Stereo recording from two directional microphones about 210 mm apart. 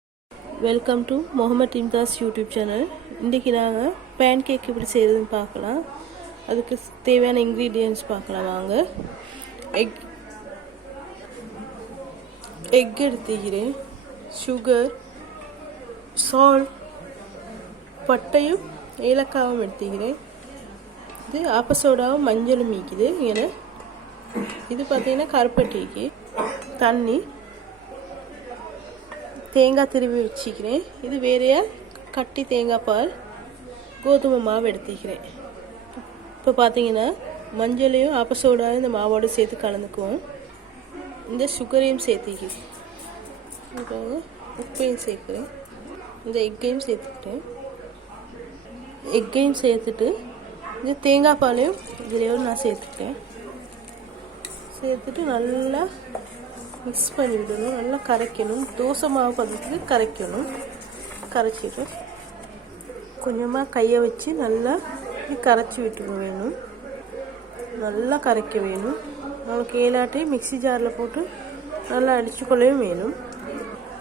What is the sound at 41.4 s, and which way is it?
A woman's voice, 25° right (ahead or behind).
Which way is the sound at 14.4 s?
25° right (ahead or behind).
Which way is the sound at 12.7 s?
30° right (ahead or behind).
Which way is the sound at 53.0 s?
25° right (ahead or behind).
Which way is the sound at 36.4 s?
25° right (ahead or behind).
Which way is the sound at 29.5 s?
25° right (ahead or behind).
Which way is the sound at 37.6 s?
25° right (ahead or behind).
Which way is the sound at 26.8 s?
25° right (ahead or behind).